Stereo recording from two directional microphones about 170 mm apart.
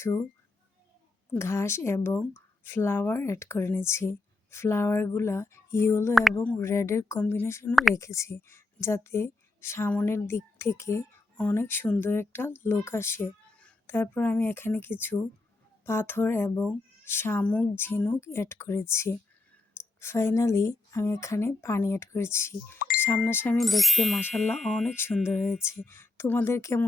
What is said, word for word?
কিছু ঘাস এবং ফ্লাওয়ার অ্যাড করে নিচ্ছি। ফ্লাওয়ারগুলা ইয়েলো এবং রেডের কম্বিনেশনে রেখেছি যাতে সামনের দিক থেকে অনেক সুন্দর একটা লুক আসে। তারপর আমি এখানে কিছু পাথর এবং শামুক ঝিনুক অ্যাড করেছি। ফাইনালি আমি এখানে পানি অ্যাড করেছি। সামনাসামনি দেখতে মাশাআল্লাহ অনেক সুন্দর হয়েছে। তোমাদের কেমন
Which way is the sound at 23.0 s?
10° left (ahead or behind).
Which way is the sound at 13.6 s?
10° left (ahead or behind).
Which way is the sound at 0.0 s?
15° left (ahead or behind).